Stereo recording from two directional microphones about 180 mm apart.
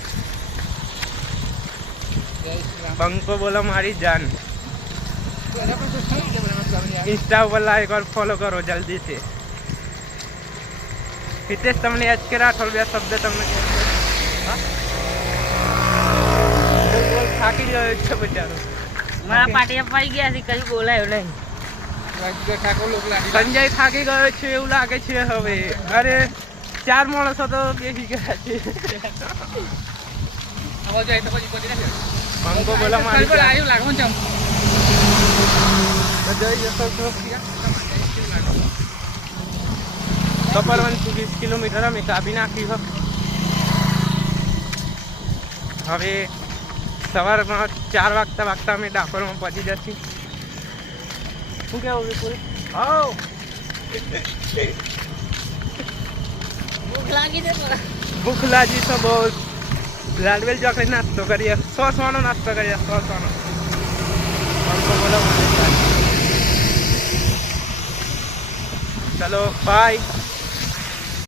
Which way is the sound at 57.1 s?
65° right (ahead or behind).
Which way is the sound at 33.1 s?
65° right (ahead or behind).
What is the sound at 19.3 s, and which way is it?
Speech, 5° left (ahead or behind).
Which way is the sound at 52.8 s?
15° left (ahead or behind).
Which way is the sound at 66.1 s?
50° left (ahead or behind).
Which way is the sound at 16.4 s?
15° left (ahead or behind).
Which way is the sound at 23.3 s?
5° right (ahead or behind).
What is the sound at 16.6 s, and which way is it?
Music, 35° left (ahead or behind).